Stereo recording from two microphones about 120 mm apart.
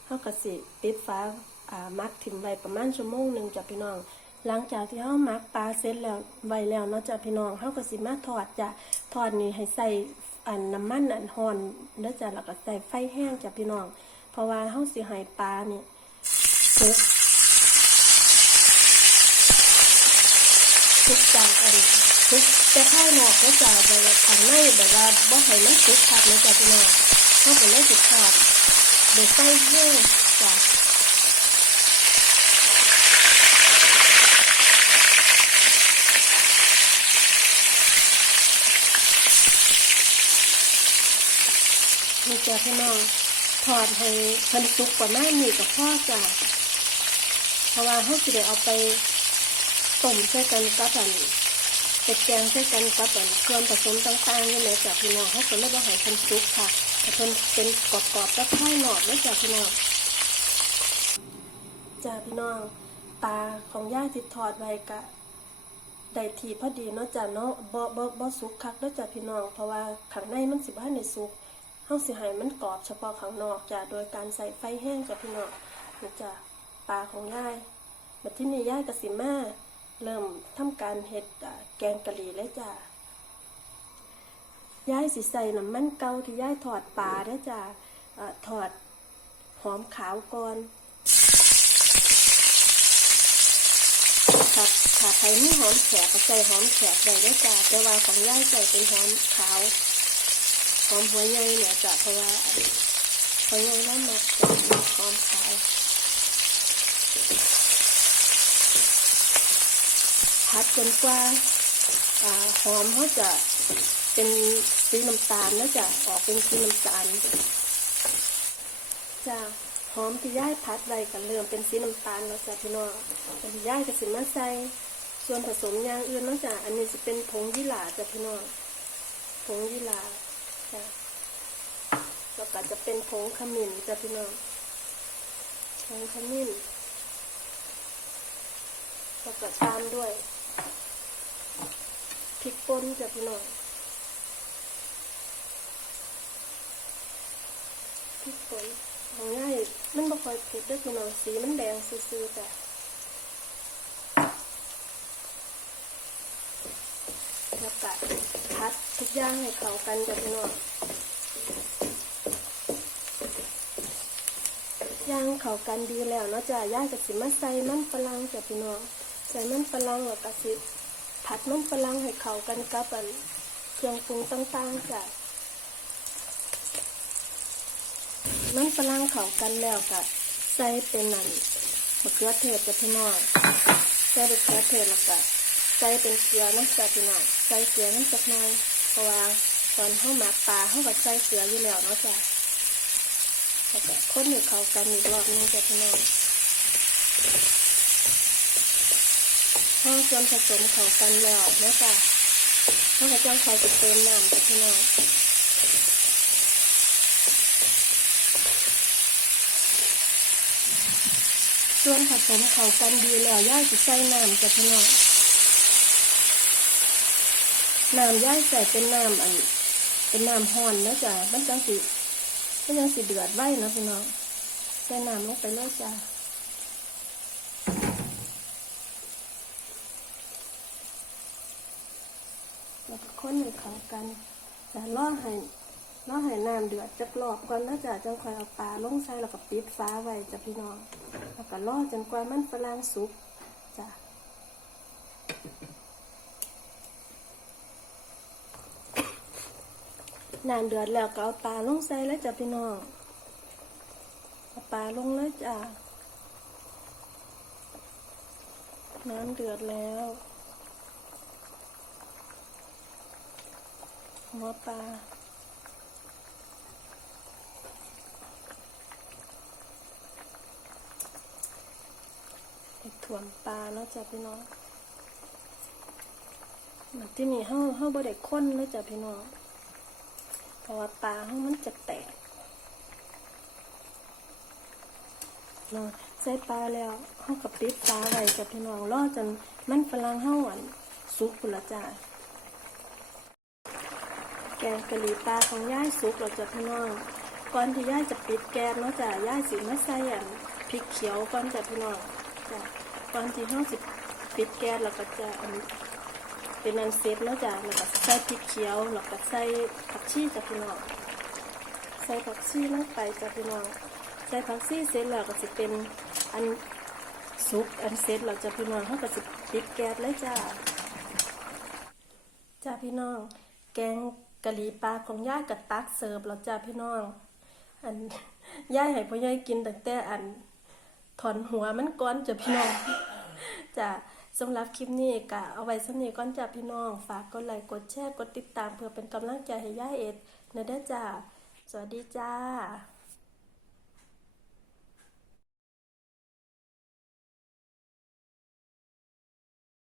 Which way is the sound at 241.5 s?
25° left (ahead or behind).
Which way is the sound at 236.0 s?
25° left (ahead or behind).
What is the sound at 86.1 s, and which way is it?
Speech, 10° left (ahead or behind).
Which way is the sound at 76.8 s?
Centre (ahead or behind).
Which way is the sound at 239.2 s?
20° left (ahead or behind).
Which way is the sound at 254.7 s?
Centre (ahead or behind).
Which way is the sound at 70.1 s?
Centre (ahead or behind).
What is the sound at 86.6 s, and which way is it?
Speech, centre (ahead or behind).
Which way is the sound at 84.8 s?
Centre (ahead or behind).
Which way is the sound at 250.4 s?
Centre (ahead or behind).